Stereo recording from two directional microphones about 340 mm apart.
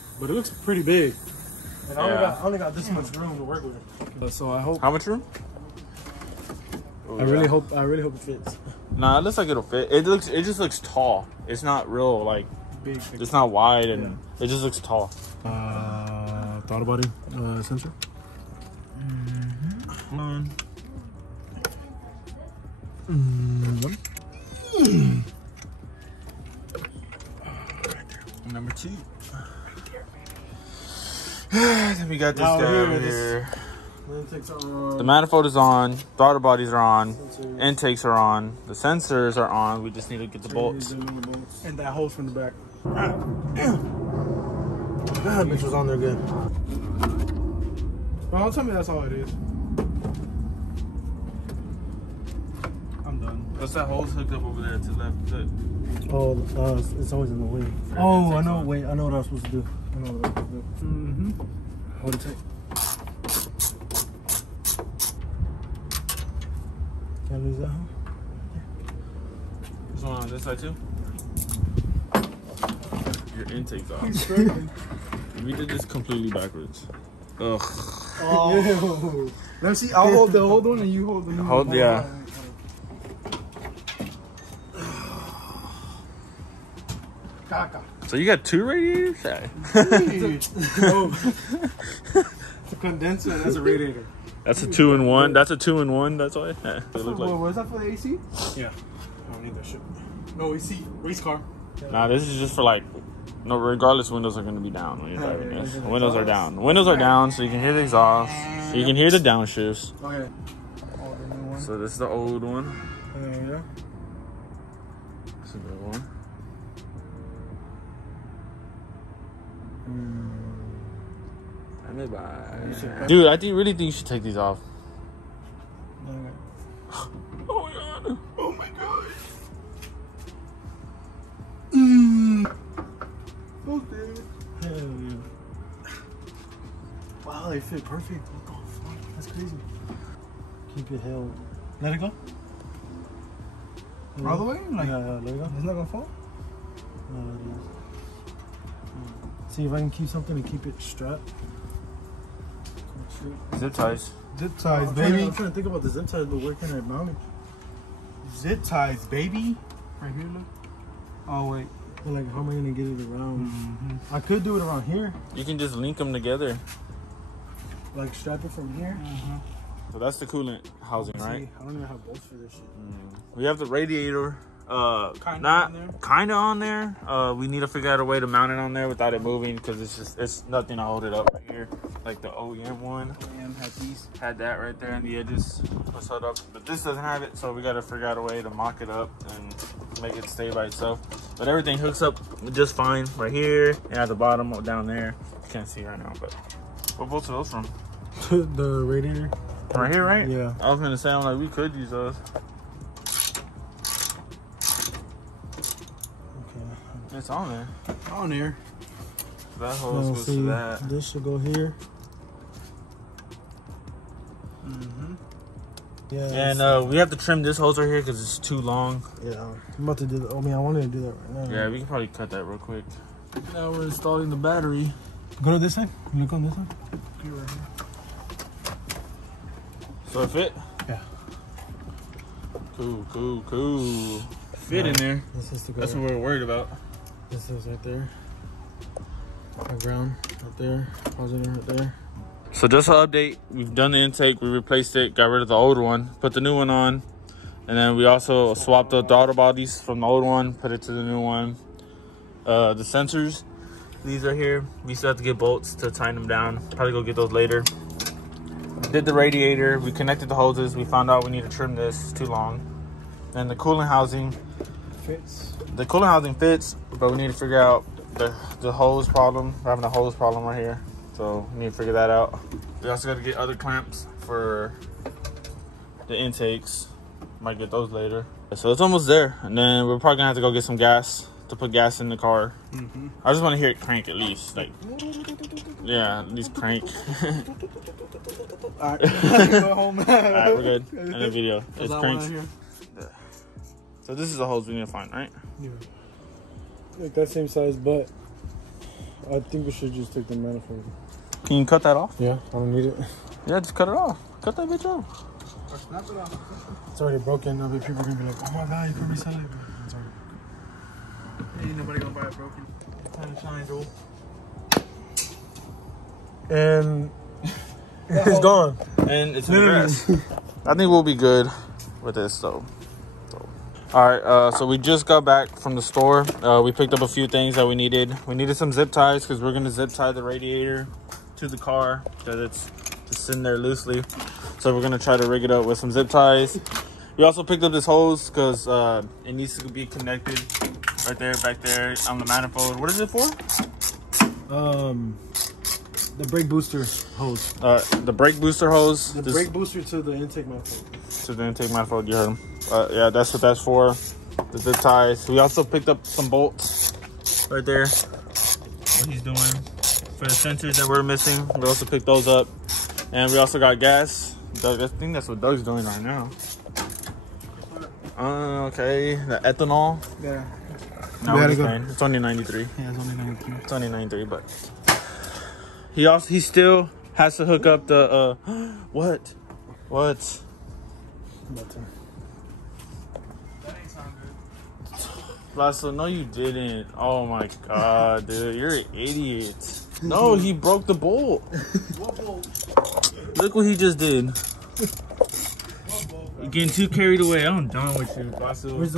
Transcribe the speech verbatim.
but it looks pretty big. And I, yeah. only got, I only got this much room to work with. So I hope. How much room? Oh, I yeah. really hope. I really hope it fits. Nah, it looks like it'll fit. It looks. It just looks tall. It's not real like big. big. It's not wide, and yeah. it just looks tall. Uh, throttle body uh, sensor. Mm-hmm. Come on. Mm-hmm. Mm. Right there. Number two. Then we got this now down here. here. This, the manifold is on. Throttle bodies are on. Sensors. Intakes are on. The sensors are on. We just need to get the bolts. And that hose from the back. That bitch was on there good. Bro, don't tell me that's all it is. I'm done. What's that hose hooked up over there to the left foot? Oh, uh, it's always in the wing. Oh, I know. On. Wait, I know what I was supposed to do. I know what I was supposed to do. Mm-hmm. Hold it tight. Can't lose that one. This one on this side too? Your intake's off. We did this completely backwards. Ugh. Oh. Let me see. I'll hold the old one and you hold the new hold, one. Yeah. Caca. So you got two radiators? Oh. It's a condenser and that's a radiator. That's a two in one. That's a two in one. That's why. Yeah. It look like. What was that for the A C? Yeah. I don't need that shit. No A C. Race car. Yeah. Nah, this is just for like. No, regardless, windows are going to be down when you're driving this. Yeah, windows are down. Windows are down, so you can hear the exhaust. So you can hear the downshifts. Okay. Oh, the new one. So this is the old one. Uh, yeah. This is the new one. Mm. Dude, I think, really think you should take these off. Okay. Oh my god. Oh my god. Mm. Okay. Hell yeah. Wow, they fit perfect. What the fuck? That's crazy. Keep it held. Let it go. All the way? Like, yeah, yeah, let it go. It's not gonna fall? No, it is. See if I can keep something and keep it strapped. Zip ties. Zip ties, oh, baby. To, I'm trying to think about the zip ties, but where can I mount it? Zip ties, baby. Right here, look. Oh, wait. But like, how am I going to get it around? Mm-hmm. I could do it around here. You can just link them together. Like, strap it from here? Mm-hmm. So that's the coolant housing, see, right? I don't even have bolts for this shit. Mm. We have the radiator. Uh, kinda not kind of on there. Uh, we need to figure out a way to mount it on there without it moving because it's just it's nothing to hold it up right here. Like the O E M one. O E M had these, had that right there on the edges. Let's hold up, but this doesn't have it, so we got to figure out a way to mock it up and make it stay by itself. But everything hooks up just fine right here and at the bottom down there. You can't see right now, but what bolts are those from? The radiator. Right here, right? Yeah. I was gonna say, I'm like, we could use those. It's on there. On there. That hole goes to that. This should go here. Mm-hmm. Yeah. And uh, we have to trim this hose right here because it's too long. Yeah. I'm about to do that. I mean, I wanted to do that right now. Yeah, we can probably cut that real quick. Now we're installing the battery. Go to this side. Look on this side. You're right here. So it fit? Yeah. Cool, cool, cool. Fit right in there. This is the That's what we're worried about. This is right there. My ground right there. Positive right there. So just an update. We've done the intake. We replaced it. Got rid of the old one. Put the new one on. And then we also swapped the throttle bodies from the old one. Put it to the new one. Uh, the sensors. These are here. We still have to get bolts to tighten them down. Probably go get those later. Did the radiator. We connected the hoses. We found out we need to trim this. It's too long. And the coolant housing fits. The coolant housing fits, but we need to figure out the, the hose problem. We're having a hose problem right here. So we need to figure that out. We also got to get other clamps for the intakes. Might get those later. So it's almost there. And then we're probably going to have to go get some gas to put gas in the car. Mm-hmm. I just want to hear it crank at least. Like, yeah, at least crank. Alright, go home. Alright, we're good. End the video. It's cranks. So this is the hose we need to find, right? Yeah. Like that same size, but I think we should just take the manifold. Can you cut that off? Yeah, I don't need it. Yeah, just cut it off. Cut that bitch off. Or snap it off. It's already broken. Other people are gonna be like, oh my god, you can resell it. It's already broken. Ain't nobody gonna buy it broken. Time to shine, Joel. And it's gone. And it's regress. I think we'll be good with this though. So. All right, uh, so we just got back from the store. Uh, we picked up a few things that we needed. We needed some zip ties because we're gonna zip tie the radiator to the car because it's just sitting there loosely. So we're gonna try to rig it up with some zip ties. We also picked up this hose because uh, it needs to be connected right there, back there on the manifold. What is it for? Um, the brake booster hose. Uh, the brake booster hose. The this, brake booster to the intake manifold. To the intake manifold, you heard him. Uh, yeah, that's what that's for. The zip ties. We also picked up some bolts right there. What he's doing for the sensors that we're missing. We also picked those up, and we also got gas. Doug, I think that's what Doug's doing right now. Uh, okay, the ethanol. Yeah. No, it's fine. It's only ninety-three. Yeah, it's only ninety-three. It's only ninety-three, but he also he still has to hook up the uh what? What? Button. That ain't sound good. Lasso, no you didn't. Oh my god, dude, you're an idiot. No, he broke the bolt. What bolt? Look what he just did. You're getting too carried away. I'm done with you, Lasso.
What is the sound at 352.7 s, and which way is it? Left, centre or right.
Speech, centre.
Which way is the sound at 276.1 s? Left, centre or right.
Centre.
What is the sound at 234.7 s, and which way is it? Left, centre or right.
Speech, left.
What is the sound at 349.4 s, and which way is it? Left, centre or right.
Speech, left.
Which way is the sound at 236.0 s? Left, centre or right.
Centre.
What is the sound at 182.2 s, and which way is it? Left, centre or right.
Speech, centre.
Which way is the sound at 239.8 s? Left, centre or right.
Left.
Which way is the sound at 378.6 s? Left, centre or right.
Left.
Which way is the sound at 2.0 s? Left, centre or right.
Centre.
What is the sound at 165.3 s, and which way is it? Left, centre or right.
Speech, centre.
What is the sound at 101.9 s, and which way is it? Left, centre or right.
A man's voice, left.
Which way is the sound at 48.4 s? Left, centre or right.
Centre.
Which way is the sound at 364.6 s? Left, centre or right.
Left.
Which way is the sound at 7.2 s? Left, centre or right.
Left.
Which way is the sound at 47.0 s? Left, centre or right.
Centre.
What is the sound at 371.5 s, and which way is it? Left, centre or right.
Speech, centre.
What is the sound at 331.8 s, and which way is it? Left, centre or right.
Speech, centre.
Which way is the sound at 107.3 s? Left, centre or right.
Left.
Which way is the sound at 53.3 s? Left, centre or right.
Centre.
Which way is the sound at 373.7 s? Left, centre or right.
Centre.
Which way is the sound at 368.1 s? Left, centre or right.
Centre.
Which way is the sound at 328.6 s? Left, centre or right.
Centre.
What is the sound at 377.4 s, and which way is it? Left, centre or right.
Speech, left.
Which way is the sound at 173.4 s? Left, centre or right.
Centre.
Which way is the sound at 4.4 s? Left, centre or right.
Left.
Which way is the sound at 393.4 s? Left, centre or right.
Centre.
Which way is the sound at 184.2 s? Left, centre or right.
Centre.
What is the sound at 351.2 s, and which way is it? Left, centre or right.
Speech, centre.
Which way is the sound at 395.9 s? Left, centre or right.
Centre.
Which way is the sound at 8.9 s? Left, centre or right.
Centre.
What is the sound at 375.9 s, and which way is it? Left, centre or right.
Speech, left.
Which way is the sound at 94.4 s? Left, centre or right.
Left.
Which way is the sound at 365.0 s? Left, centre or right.
Centre.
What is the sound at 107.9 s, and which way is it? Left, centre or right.
A man's voice, centre.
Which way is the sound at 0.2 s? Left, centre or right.
Centre.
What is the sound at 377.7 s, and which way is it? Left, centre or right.
Speech, left.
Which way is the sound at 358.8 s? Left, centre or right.
Centre.